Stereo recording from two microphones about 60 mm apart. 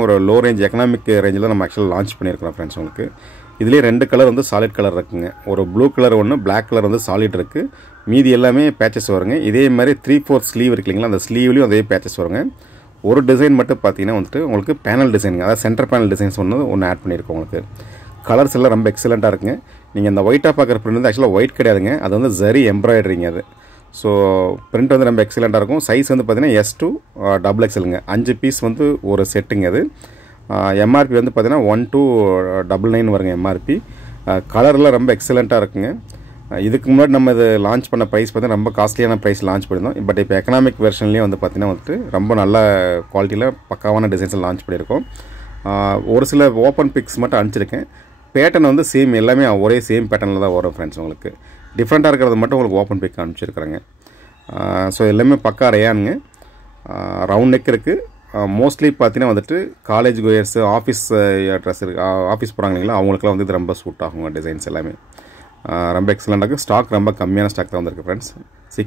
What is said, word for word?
ஒரு low range economic ரேஞ்சில் நம்ம ஆக்சுவலாக லான்ச் பண்ணியிருக்கிறோம் ஃப்ரெண்ட்ஸ். உங்களுக்கு இதுலேயே ரெண்டு கலர் வந்து சாலிட் கலர் இருக்குங்க. ஒரு ப்ளூ கலர் ஒன்று, பிளாக் கலர் வந்து சாலிட் இருக்குது. மீதி எல்லாமே பேச்சஸ் வருங்க. இதே மாதிரி த்ரீ ஃபோர்த் ஸ்லீவ் இருக்கு இல்லைங்களா, அந்த ஸ்லீவ்லேயும் அதே பேச்சஸ் வருங்க. ஒரு டிசைன் மட்டும் பார்த்தீங்கன்னா வந்துட்டு உங்களுக்கு பேனல் டிசைனுங்க, அதாவது சென்டர் பேனல் டிசைன்ஸ் ஒன்று ஒன்று ஆட் பண்ணியிருக்கோம். உங்களுக்கு கலர்ஸ் எல்லாம் ரொம்ப எக்ஸலண்ட்டாக இருக்குங்க. நீங்கள் அந்த ஒயிட்டாக பார்க்குற பிரிண்ட் வந்து ஆக்சுவலாக ஒயிட் கிடையாதுங்க, அது வந்து ஜரி எம்ப்ராய்டரிங்க அது. ஸோ பிரிண்ட் வந்து ரொம்ப எக்ஸலண்ட்டாக இருக்கும். சைஸ் வந்து பார்த்தீங்கன்னா எஸ் டூ டபுள் எக்ஸ்எல்ங்க. அஞ்சு பீஸ் வந்து ஒரு செட்டுங்க அது. எம்ஆர்பி வந்து பார்த்தீங்கன்னா ஒன் டூ டபுள் நைன் வருங்க எம்ஆர்பி. கலர்லாம் ரொம்ப எக்ஸலண்ட்டாக இருக்குங்க. இதுக்கு முன்னாடி நம்ம இது லான்ச் பண்ண ப்ரைஸ் பார்த்தீங்கன்னா ரொம்ப காஸ்ட்லியான ப்ரைஸ் லான்ச் பண்ணியிருந்தோம். பட் இப்போ எக்கனாமிக் வெர்ஷன்லேயே வந்து பார்த்திங்கன்னா வந்துட்டு ரொம்ப நல்ல குவாலிட்டியில் பக்காவான டிசைன்ஸில் லான்ச் பண்ணியிருக்கோம். ஒரு சில ஓப்பன் பிக்ஸ் மட்டும் அனுப்பிச்சிருக்கேன். பேட்டர்ன் வந்து சேம், எல்லாமே ஒரே சேம் பேட்டர்னில் தான் வரும் ஃப்ரெண்ட்ஸ். உங்களுக்கு டிஃப்ரெண்ட்டாக இருக்கிறது மட்டும் உங்களுக்கு ஓப்பன் பிக் அனுப்பிச்சிருக்கிறேங்க. ஸோ எல்லாமே பக்கா ரேயானுங்க. ரவுண்ட் நெக் இருக்குது. மோஸ்ட்லி பார்த்தீங்கன்னா வந்துட்டு காலேஜ் கோயர்ஸு, ஆஃபீஸ் ட்ரெஸ் இருக்குது, ஆஃபீஸ் போகிறாங்க இல்லைங்களா, அவங்களுக்குலாம் வந்து இது ரொம்ப சூட் ஆகுங்க. டிசைன்ஸ் எல்லாமே ரொம்ப எக்ஸலண்ட்டாக இருக்குது. ஸ்டாக் ரொம்ப கம்மியான ஸ்டாக் தான் வந்திருக்கு ஃப்ரெண்ட்ஸ்.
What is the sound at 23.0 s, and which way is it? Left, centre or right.
Speech, right.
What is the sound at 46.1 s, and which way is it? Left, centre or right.
Speech, right.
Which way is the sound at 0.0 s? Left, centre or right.
Right.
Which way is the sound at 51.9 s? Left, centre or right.
Right.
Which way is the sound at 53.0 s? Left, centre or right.
Right.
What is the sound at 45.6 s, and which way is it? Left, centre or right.
Speech, right.